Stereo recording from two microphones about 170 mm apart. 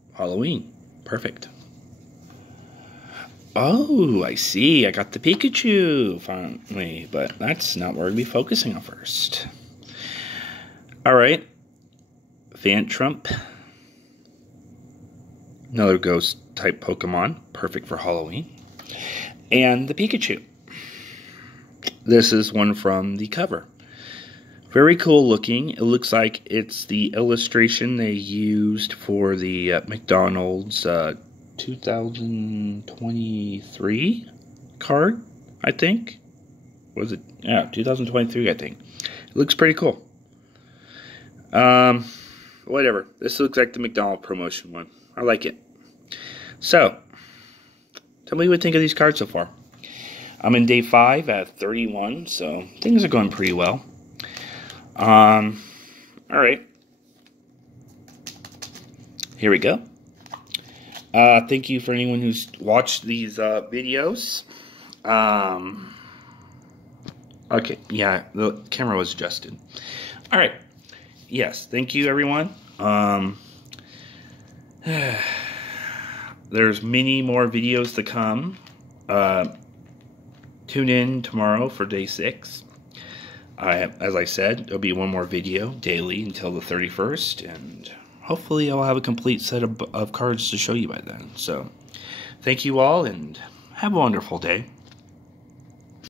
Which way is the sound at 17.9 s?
50° right (ahead or behind).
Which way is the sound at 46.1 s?
30° right (ahead or behind).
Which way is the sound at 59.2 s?
45° right (ahead or behind).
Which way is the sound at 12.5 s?
35° right (ahead or behind).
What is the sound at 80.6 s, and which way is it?
Speech, 35° right (ahead or behind).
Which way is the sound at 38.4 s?
45° right (ahead or behind).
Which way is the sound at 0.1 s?
25° right (ahead or behind).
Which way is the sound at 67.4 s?
25° right (ahead or behind).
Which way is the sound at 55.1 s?
40° right (ahead or behind).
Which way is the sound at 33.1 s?
30° right (ahead or behind).